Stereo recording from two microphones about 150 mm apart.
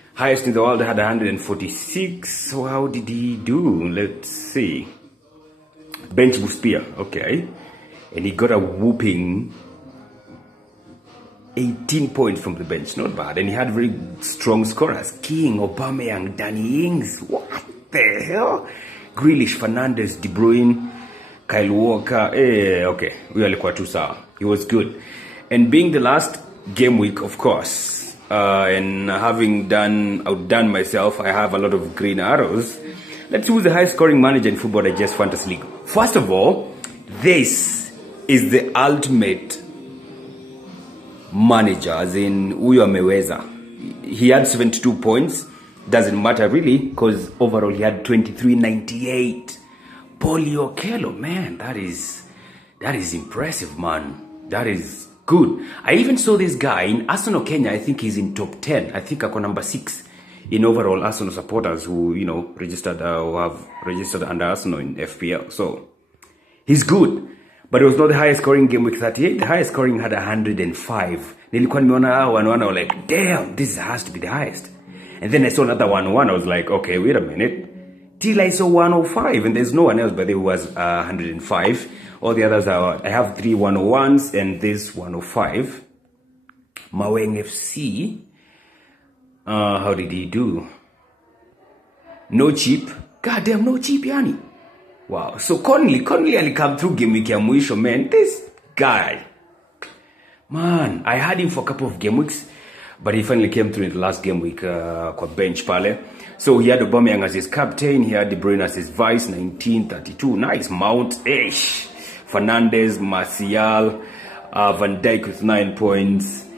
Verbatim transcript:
Highest in the world had one hundred forty-six. So how did he do? Let's see. Bench boost spear, okay. And he got a whooping eighteen points from the bench, not bad. And he had very strong scorers. King, Aubameyang, Danny Ings. What the hell? Grealish, Fernandes, De Bruyne, Kyle Walker. Eh, okay, we are quite too sour. He was good. And being the last game week, of course, uh, and having done outdone myself, I have a lot of green arrows. Let's choose the highest scoring manager in Football Digest Fantasy League. First of all, this is the ultimate manager, as in Uyo Ameweza. He had seventy-two points. Doesn't matter really, because overall he had twenty-three ninety-eight. Pauli Okello, man, that is that is impressive, man. That is good. I even saw this guy in Arsenal Kenya. I think he's in top ten. I think I got number six in overall Arsenal supporters who, you know, registered uh, or have registered under Arsenal in F P L. So he's good. But it was not the highest scoring game week thirty-eight. The highest scoring had one hundred five. Nilikuwa nimeona one one, I was like, damn, this has to be the highest. And then I saw another one one. I was like, okay, wait a minute. Till I saw one oh five, and there's no one else, but there was uh, one hundred five. All the others are, I have three one oh ones and this one oh five. Maweng F C. Uh, how did he do? No cheap. Goddamn, no cheap, yani. Wow. So Conley, Conley only come through game week ya mwisho, man. This guy. Man, I had him for a couple of game weeks, but he finally came through in the last game week, uh, kwa bench pale. So he had Aubameyang as his captain, he had De Bruyne as his vice, nineteen thirty-two. Nice. Mount, ish. Fernandes, Martial, uh, Van Dijk with nine points.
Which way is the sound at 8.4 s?
20° right (ahead or behind).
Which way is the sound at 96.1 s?
15° right (ahead or behind).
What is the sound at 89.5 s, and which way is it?
Speech, 10° right (ahead or behind).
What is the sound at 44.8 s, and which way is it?
Speech, 5° right (ahead or behind).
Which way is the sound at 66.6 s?
15° right (ahead or behind).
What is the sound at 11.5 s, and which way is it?
Speech, 20° right (ahead or behind).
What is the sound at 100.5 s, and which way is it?
Speech, 10° right (ahead or behind).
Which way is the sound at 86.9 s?
10° right (ahead or behind).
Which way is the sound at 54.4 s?
10° right (ahead or behind).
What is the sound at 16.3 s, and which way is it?
Speech, 15° right (ahead or behind).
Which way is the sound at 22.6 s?
10° right (ahead or behind).